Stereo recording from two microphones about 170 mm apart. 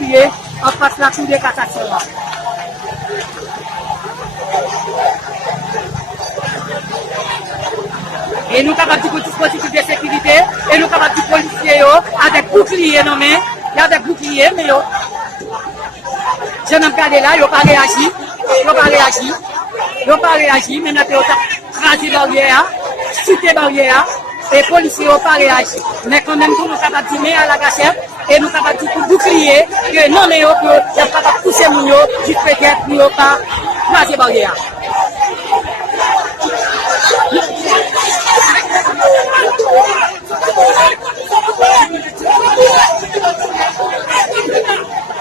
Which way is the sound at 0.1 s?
10° right (ahead or behind).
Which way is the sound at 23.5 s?
5° right (ahead or behind).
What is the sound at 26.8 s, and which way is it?
Speech, centre (ahead or behind).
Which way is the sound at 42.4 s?
60° right (ahead or behind).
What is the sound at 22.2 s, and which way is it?
Speech, 5° right (ahead or behind).